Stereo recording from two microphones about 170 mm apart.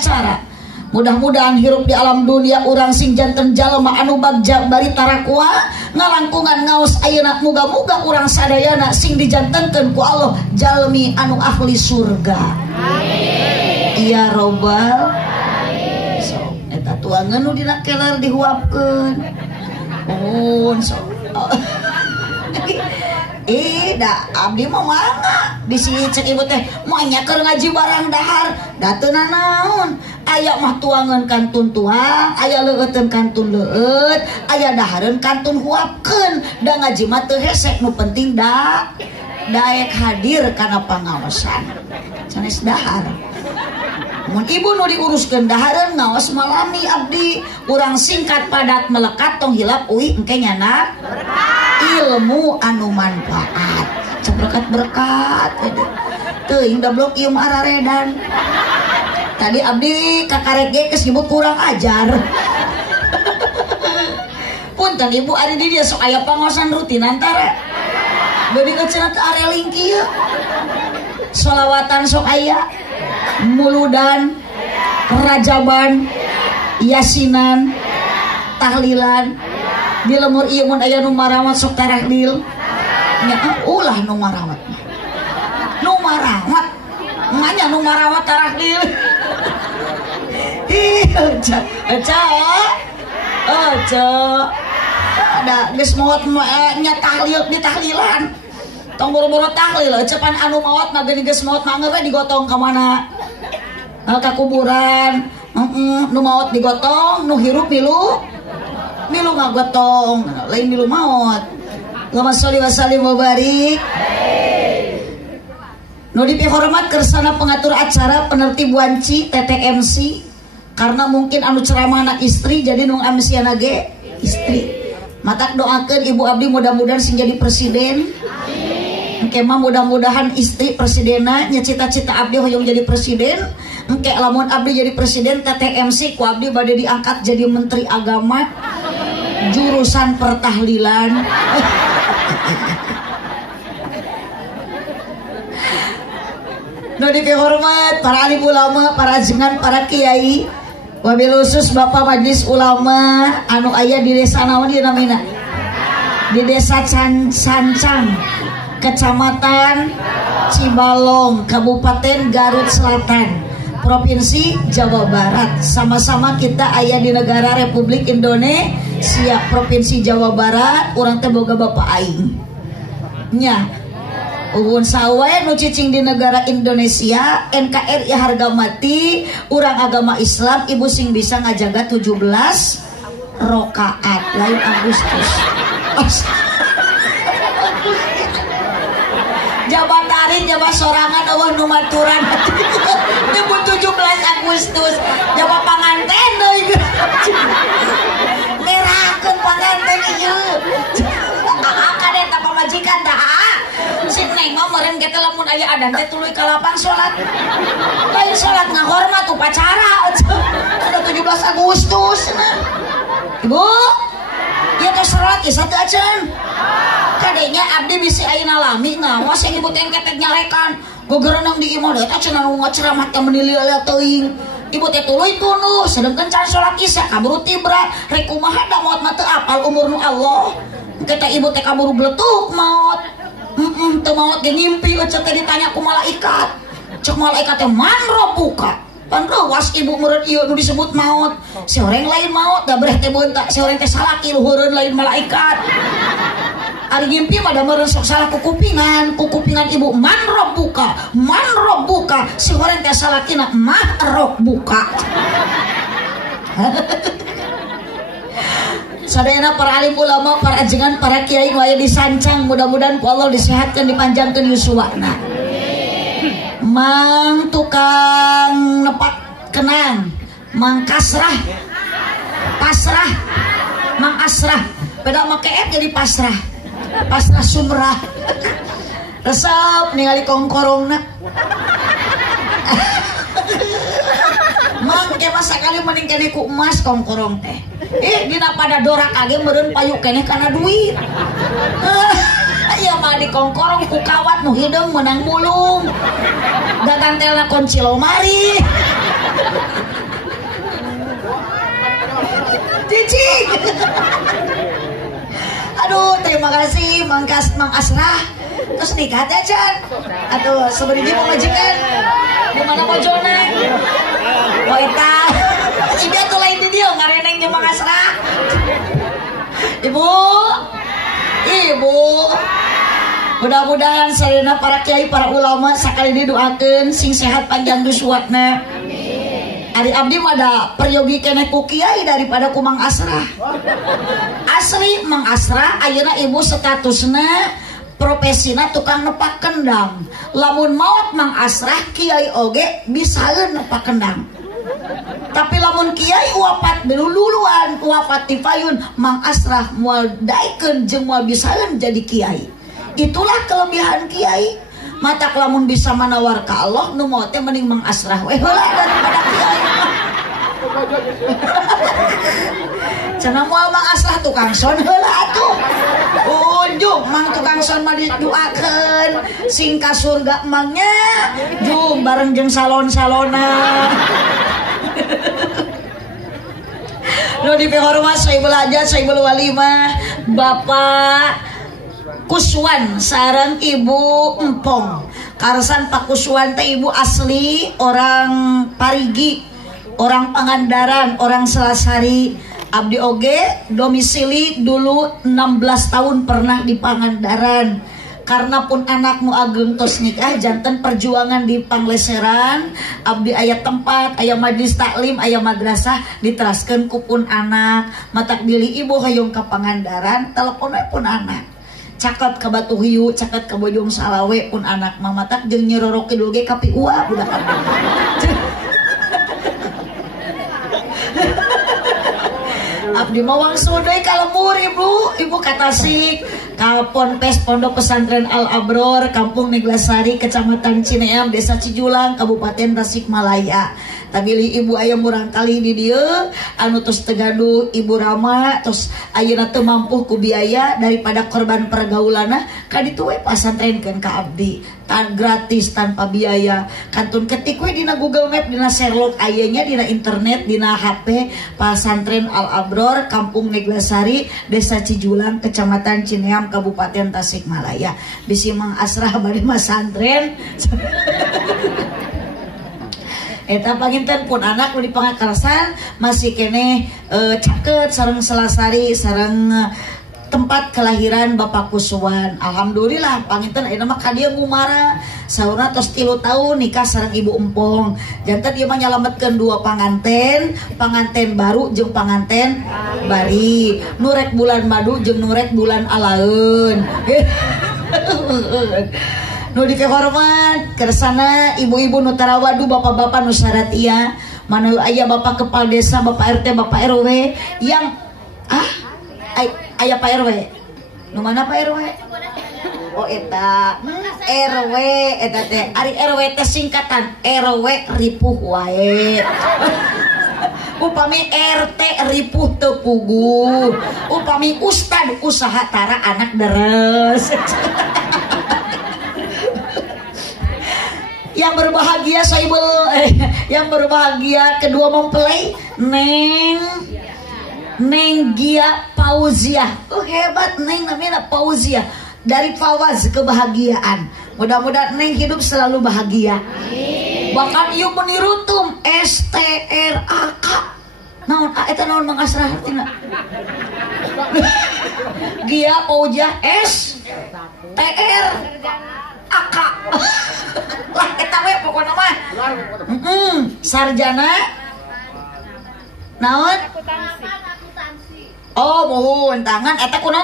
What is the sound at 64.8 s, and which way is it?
A woman's voice, 15° left (ahead or behind).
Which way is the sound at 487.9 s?
15° left (ahead or behind).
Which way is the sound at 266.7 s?
15° left (ahead or behind).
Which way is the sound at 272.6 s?
20° left (ahead or behind).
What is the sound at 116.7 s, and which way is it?
Speech, 20° left (ahead or behind).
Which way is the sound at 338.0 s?
15° left (ahead or behind).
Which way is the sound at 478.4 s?
15° left (ahead or behind).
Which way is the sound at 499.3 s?
20° left (ahead or behind).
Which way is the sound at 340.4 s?
20° left (ahead or behind).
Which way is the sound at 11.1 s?
15° left (ahead or behind).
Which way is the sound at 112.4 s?
20° left (ahead or behind).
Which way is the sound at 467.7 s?
15° left (ahead or behind).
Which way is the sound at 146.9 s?
20° left (ahead or behind).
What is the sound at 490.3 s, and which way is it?
Speech, 15° left (ahead or behind).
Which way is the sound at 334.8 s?
20° left (ahead or behind).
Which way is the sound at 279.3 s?
15° left (ahead or behind).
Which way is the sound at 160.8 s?
20° left (ahead or behind).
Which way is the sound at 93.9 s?
20° left (ahead or behind).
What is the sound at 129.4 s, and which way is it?
Speech, 20° left (ahead or behind).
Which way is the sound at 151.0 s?
20° left (ahead or behind).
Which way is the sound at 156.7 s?
20° left (ahead or behind).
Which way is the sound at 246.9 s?
20° left (ahead or behind).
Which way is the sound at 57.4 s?
20° left (ahead or behind).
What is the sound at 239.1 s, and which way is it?
A woman's voice, 20° left (ahead or behind).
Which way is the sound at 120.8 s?
20° left (ahead or behind).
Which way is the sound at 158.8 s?
20° left (ahead or behind).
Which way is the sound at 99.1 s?
20° left (ahead or behind).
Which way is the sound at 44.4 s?
20° left (ahead or behind).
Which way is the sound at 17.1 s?
20° left (ahead or behind).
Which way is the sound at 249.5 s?
20° left (ahead or behind).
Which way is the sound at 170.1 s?
20° left (ahead or behind).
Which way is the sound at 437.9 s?
15° left (ahead or behind).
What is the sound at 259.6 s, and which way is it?
A woman's voice, 20° left (ahead or behind).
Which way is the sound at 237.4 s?
20° left (ahead or behind).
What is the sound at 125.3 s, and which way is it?
Speech, 20° left (ahead or behind).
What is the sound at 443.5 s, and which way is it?
Speech, 15° left (ahead or behind).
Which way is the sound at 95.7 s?
20° left (ahead or behind).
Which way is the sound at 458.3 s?
15° left (ahead or behind).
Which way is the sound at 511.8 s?
15° left (ahead or behind).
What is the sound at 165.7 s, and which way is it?
A woman's voice, 20° left (ahead or behind).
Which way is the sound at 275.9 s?
20° left (ahead or behind).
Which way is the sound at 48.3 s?
20° left (ahead or behind).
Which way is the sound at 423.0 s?
15° left (ahead or behind).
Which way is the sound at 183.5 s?
20° left (ahead or behind).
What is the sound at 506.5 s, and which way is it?
Speech, 15° left (ahead or behind).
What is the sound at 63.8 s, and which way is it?
Music, 20° left (ahead or behind).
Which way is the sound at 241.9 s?
20° left (ahead or behind).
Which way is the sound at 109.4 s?
20° left (ahead or behind).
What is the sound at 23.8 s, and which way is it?
A woman's voice, 20° left (ahead or behind).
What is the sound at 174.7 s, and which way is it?
A woman's voice, 20° left (ahead or behind).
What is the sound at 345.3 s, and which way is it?
A man's voice, 20° left (ahead or behind).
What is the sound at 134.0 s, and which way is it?
Speech, 20° left (ahead or behind).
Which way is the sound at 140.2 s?
20° left (ahead or behind).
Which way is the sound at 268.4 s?
15° left (ahead or behind).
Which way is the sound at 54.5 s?
20° left (ahead or behind).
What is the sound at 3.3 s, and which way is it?
Speech, 15° left (ahead or behind).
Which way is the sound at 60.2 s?
20° left (ahead or behind).